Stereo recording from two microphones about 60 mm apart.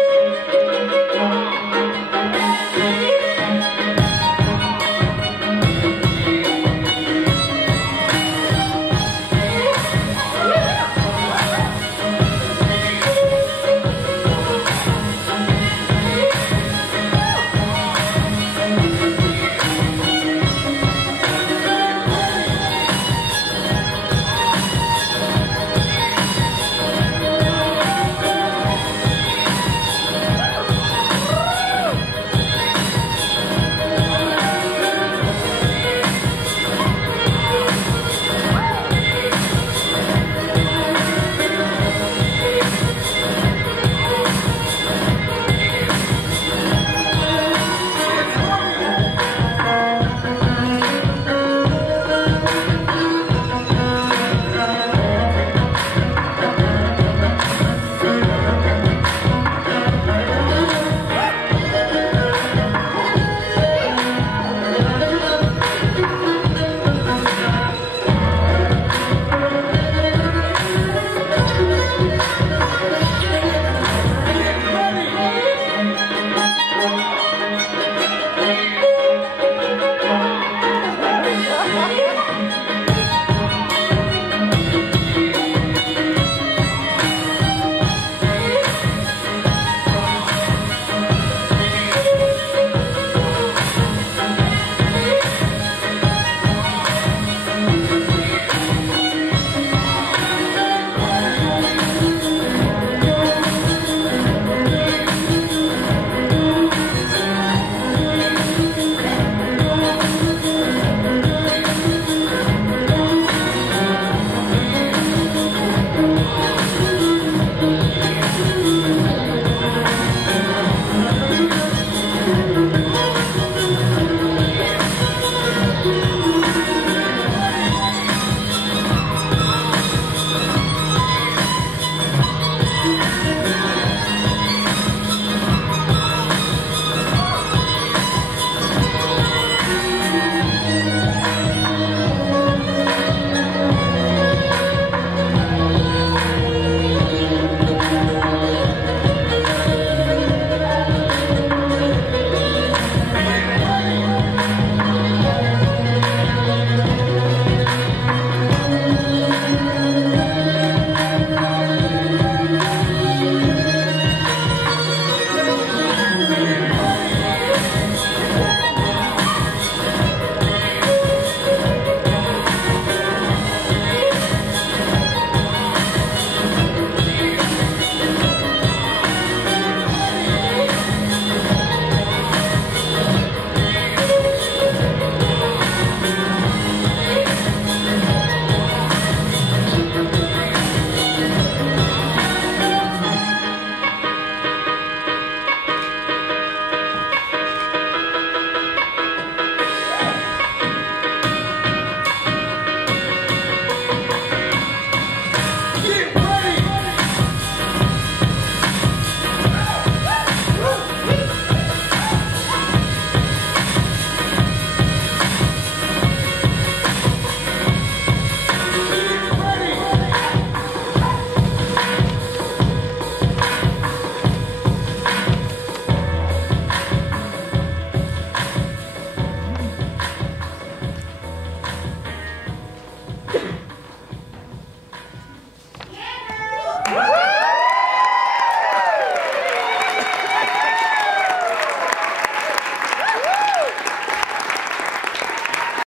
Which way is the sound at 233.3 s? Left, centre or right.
Right.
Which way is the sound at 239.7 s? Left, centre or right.
Centre.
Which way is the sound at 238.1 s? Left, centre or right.
Left.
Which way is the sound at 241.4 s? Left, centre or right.
Left.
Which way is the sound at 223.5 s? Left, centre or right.
Right.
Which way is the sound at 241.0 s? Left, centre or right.
Centre.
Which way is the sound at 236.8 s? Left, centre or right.
Left.